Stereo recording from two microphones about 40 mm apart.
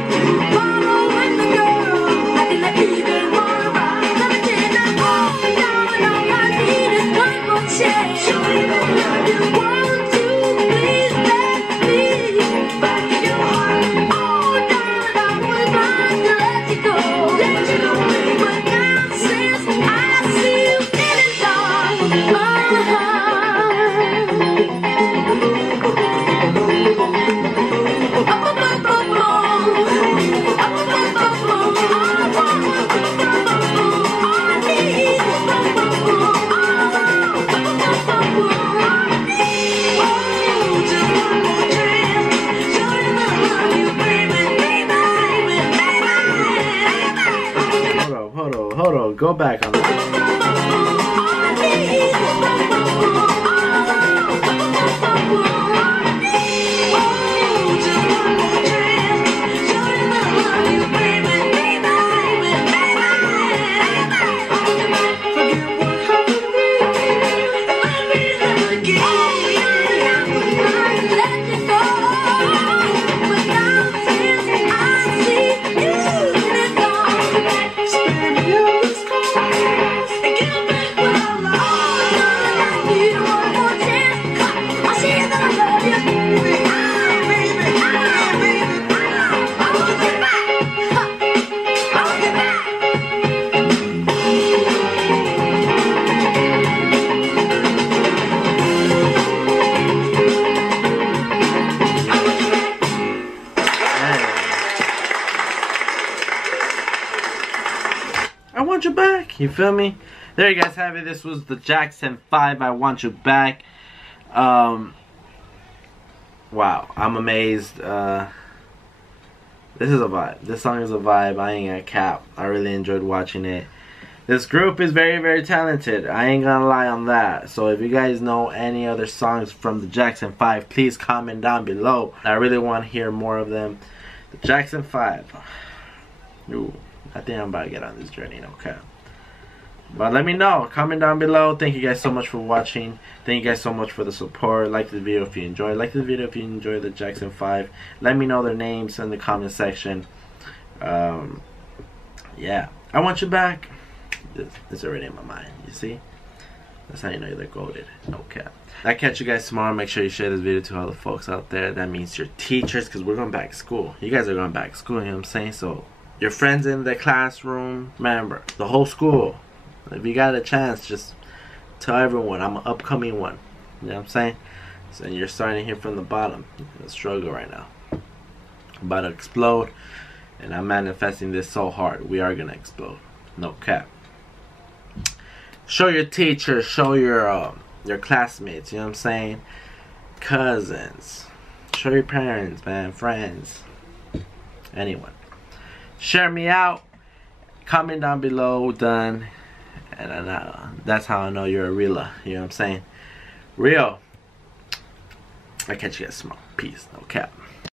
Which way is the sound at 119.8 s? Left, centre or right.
Centre.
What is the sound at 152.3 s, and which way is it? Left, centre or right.
Speech, centre.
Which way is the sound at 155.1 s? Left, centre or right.
Centre.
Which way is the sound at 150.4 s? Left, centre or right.
Centre.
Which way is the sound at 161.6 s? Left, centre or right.
Centre.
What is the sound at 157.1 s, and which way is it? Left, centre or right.
Speech, centre.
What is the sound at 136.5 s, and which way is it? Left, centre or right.
Speech, centre.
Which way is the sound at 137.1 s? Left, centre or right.
Centre.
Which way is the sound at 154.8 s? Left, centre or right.
Centre.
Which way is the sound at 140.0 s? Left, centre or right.
Centre.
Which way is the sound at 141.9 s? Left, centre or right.
Centre.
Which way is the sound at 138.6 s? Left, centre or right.
Centre.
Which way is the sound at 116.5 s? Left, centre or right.
Centre.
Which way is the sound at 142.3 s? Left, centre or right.
Centre.